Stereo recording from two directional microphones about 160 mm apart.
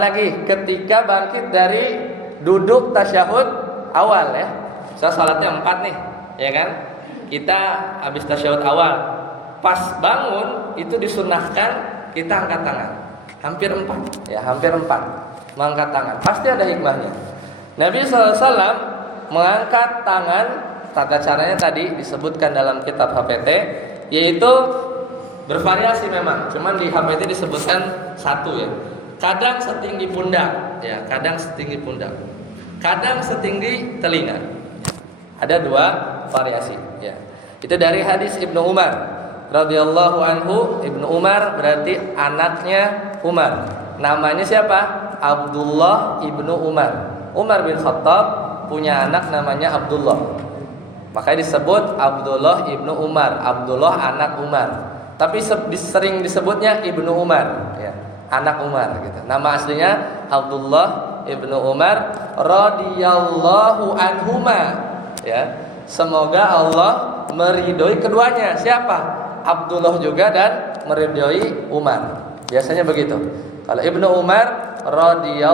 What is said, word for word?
Lagi ketika bangkit dari duduk tasyahud awal ya. Saya salatnya empat nih, ya kan? Kita habis tasyahud awal, pas bangun itu disunahkan kita angkat tangan. Hampir empat, ya hampir empat mengangkat tangan. Pasti ada hikmahnya. Nabi shallallahu alaihi wasallam mengangkat tangan, tata caranya tadi disebutkan dalam kitab H P T, yaitu bervariasi memang. Cuman di H P T disebutkan satu ya. Kadang setinggi pundak, ya, kadang setinggi pundak, kadang setinggi telinga. Ada dua variasi, ya. Itu dari hadis Ibnu Umar radhiyallahu anhu. Ibnu Umar berarti anaknya Umar. Namanya siapa? Abdullah ibnu Umar. Umar bin Khattab punya anak namanya Abdullah. Makanya disebut Abdullah ibnu Umar. Abdullah anak Umar. Tapi sering disebutnya Ibnu Umar, ya. Anak Umar gitu. Nama aslinya Abdullah ibnu Umar radhiyallahu anhuma, ya. Semoga Allah meridhoi keduanya. Siapa? Abdullah juga dan meridhoi Umar. Biasanya begitu. Kalau Ibnu Umar radhiyallahu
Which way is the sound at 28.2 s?
40° right (ahead or behind).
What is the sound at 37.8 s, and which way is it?
Speech, 30° right (ahead or behind).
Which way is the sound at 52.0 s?
5° left (ahead or behind).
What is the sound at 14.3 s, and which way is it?
A man's voice, 30° right (ahead or behind).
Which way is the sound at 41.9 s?
30° right (ahead or behind).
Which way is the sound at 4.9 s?
35° right (ahead or behind).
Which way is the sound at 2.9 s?
20° right (ahead or behind).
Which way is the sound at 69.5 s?
30° right (ahead or behind).